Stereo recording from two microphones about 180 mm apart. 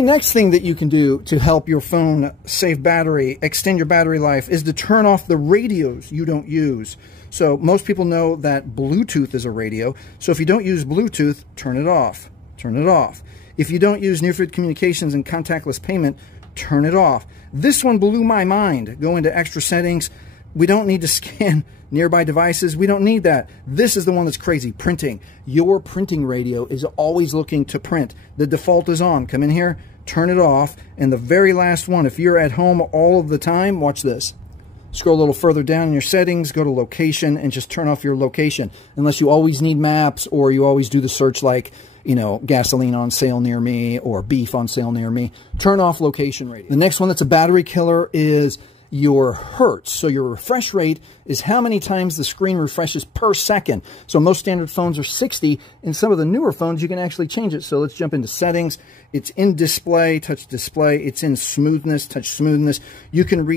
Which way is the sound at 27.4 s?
45° left (ahead or behind).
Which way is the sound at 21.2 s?
55° left (ahead or behind).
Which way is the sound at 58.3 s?
35° left (ahead or behind).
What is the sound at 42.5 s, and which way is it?
Speech, 35° left (ahead or behind).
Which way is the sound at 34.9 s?
30° left (ahead or behind).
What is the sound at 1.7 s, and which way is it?
Speech, 50° left (ahead or behind).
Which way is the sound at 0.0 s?
30° left (ahead or behind).